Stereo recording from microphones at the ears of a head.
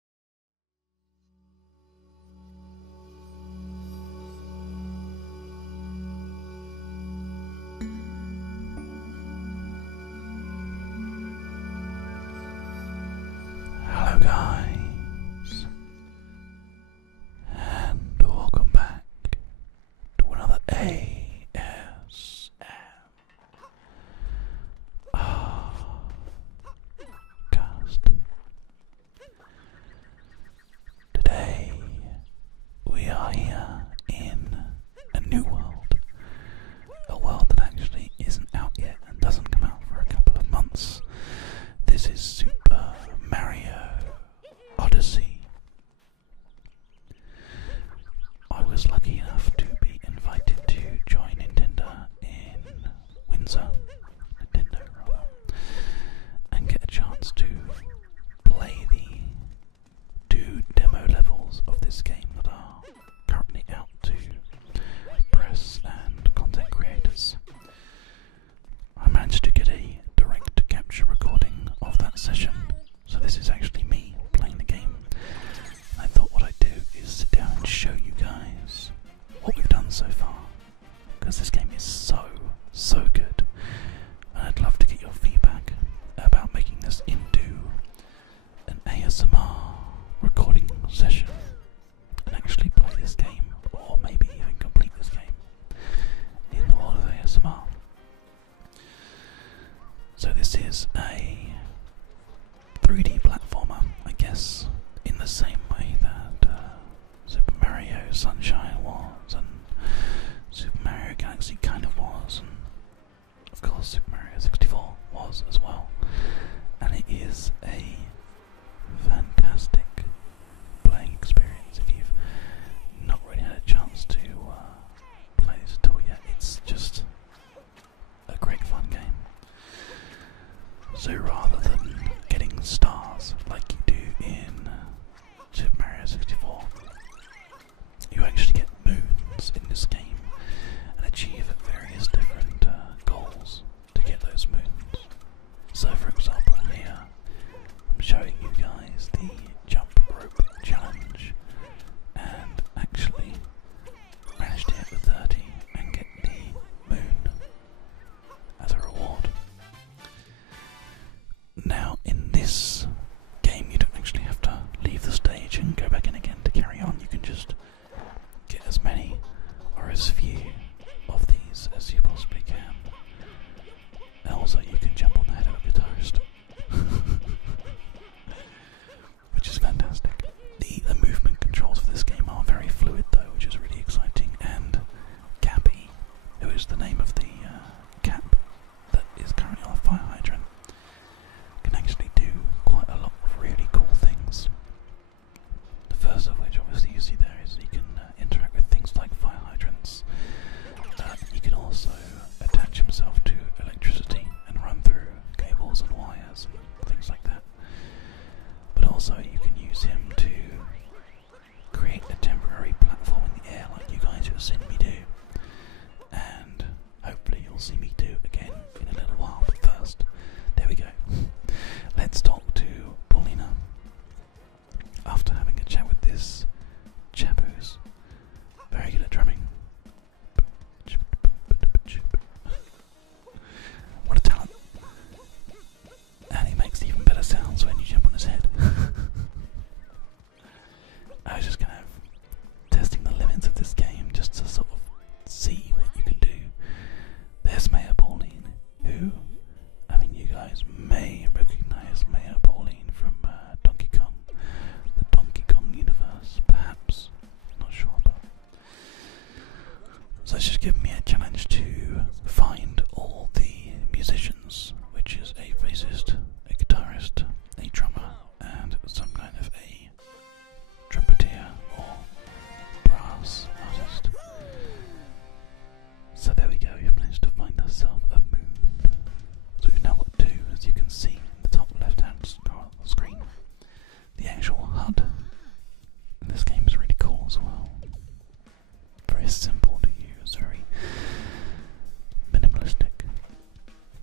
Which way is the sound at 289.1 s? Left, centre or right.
Right.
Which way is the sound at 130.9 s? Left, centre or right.
Right.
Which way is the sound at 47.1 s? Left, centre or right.
Left.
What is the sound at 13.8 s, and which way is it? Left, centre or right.
Music, left.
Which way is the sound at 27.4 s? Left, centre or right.
Left.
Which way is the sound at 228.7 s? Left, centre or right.
Left.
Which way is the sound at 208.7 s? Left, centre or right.
Left.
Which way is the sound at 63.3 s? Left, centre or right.
Left.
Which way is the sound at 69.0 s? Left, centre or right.
Right.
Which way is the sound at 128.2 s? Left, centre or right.
Left.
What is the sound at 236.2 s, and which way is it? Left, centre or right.
Whispering, right.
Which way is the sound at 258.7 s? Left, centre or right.
Right.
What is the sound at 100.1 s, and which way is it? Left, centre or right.
Music, right.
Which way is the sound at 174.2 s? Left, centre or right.
Left.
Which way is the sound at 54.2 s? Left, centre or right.
Left.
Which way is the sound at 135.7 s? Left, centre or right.
Right.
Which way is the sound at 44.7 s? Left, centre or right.
Left.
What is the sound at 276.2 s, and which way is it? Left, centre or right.
Whispering, left.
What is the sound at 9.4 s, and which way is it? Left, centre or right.
Music, centre.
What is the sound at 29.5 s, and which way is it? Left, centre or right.
Duck, right.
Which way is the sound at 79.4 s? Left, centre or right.
Right.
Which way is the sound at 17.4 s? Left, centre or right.
Right.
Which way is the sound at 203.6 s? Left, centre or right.
Left.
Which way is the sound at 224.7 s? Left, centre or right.
Left.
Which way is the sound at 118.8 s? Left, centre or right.
Left.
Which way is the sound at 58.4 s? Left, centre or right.
Left.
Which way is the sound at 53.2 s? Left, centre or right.
Left.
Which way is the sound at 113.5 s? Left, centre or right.
Left.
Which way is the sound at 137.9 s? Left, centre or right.
Left.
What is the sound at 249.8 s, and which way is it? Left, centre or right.
Whispering, left.